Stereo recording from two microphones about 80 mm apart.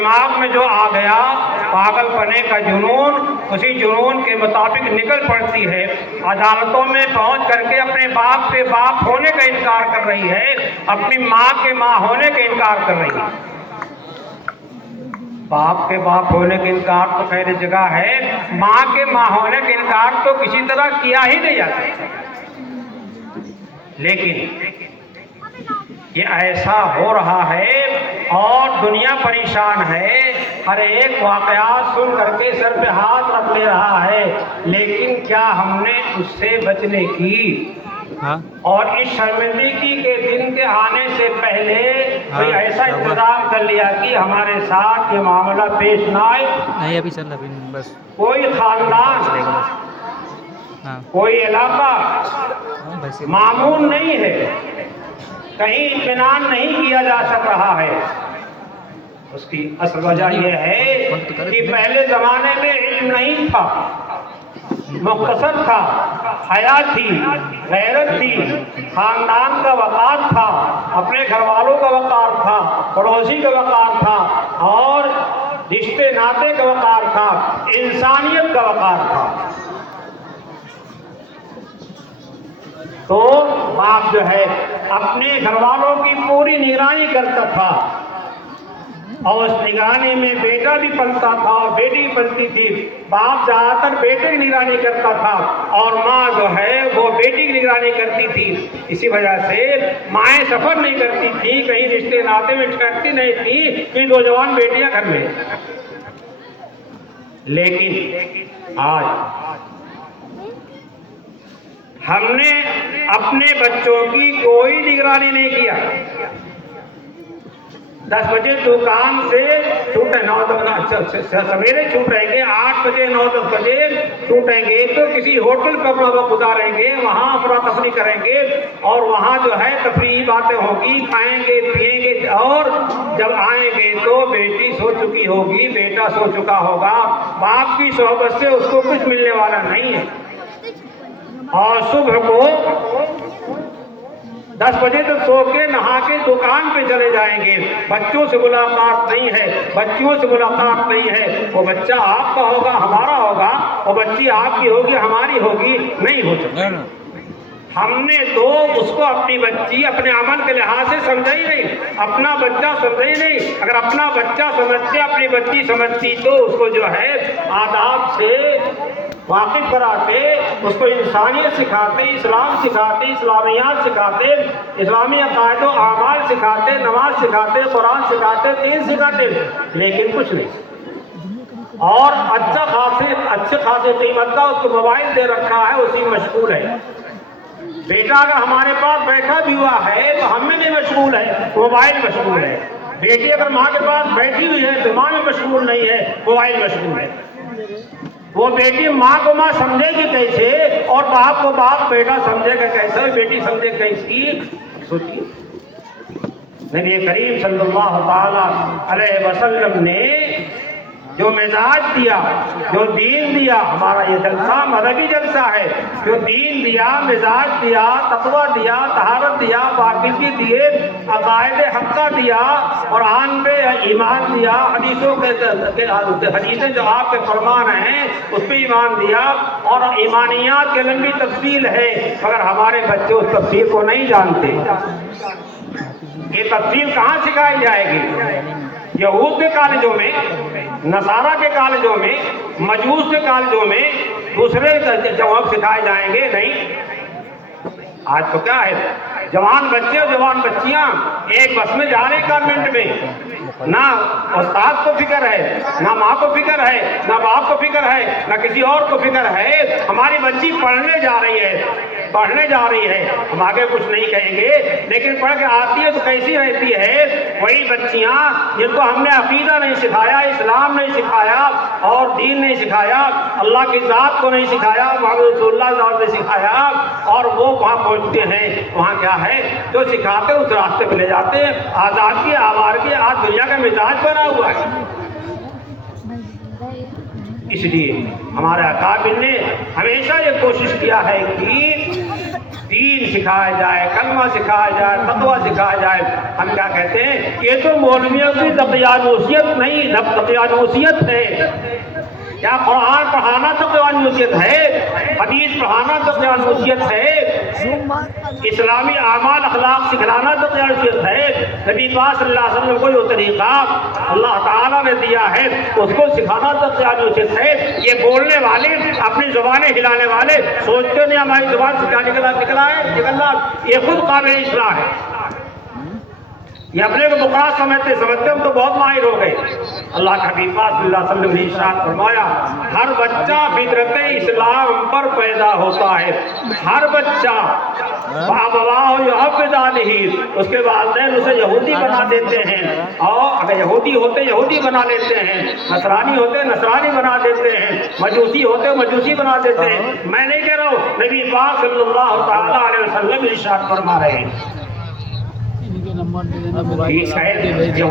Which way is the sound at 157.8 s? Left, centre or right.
Right.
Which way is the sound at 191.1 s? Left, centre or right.
Right.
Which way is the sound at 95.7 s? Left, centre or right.
Right.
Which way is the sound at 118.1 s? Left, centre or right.
Right.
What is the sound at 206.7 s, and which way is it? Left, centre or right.
A man's voice, right.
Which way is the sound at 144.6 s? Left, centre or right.
Right.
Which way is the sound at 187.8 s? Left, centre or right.
Right.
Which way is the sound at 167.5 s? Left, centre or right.
Right.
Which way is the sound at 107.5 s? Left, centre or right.
Right.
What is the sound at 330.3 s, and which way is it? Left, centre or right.
A man's voice, right.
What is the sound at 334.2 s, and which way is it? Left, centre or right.
A man's voice, right.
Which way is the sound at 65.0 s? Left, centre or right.
Right.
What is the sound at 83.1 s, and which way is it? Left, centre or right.
A man's voice, right.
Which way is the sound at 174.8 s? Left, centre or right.
Right.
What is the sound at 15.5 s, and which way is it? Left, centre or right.
A man's voice, right.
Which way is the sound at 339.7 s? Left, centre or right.
Right.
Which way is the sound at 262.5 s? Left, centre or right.
Right.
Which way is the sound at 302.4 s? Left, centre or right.
Right.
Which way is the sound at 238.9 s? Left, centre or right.
Right.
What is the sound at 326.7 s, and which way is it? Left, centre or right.
A man's voice, right.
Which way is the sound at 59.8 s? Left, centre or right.
Right.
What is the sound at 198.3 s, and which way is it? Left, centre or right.
A man's voice, right.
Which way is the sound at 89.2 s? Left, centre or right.
Right.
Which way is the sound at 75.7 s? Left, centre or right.
Right.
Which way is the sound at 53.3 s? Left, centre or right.
Right.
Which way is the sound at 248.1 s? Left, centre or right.
Right.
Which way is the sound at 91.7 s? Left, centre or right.
Right.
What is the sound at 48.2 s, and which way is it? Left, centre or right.
A man's voice, right.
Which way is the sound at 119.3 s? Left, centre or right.
Right.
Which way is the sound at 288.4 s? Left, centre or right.
Right.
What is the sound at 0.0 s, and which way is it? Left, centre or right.
A man's voice, right.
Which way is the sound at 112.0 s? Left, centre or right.
Right.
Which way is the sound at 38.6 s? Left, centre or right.
Right.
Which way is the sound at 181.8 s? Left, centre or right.
Right.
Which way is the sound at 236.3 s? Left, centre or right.
Right.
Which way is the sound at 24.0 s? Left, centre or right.
Right.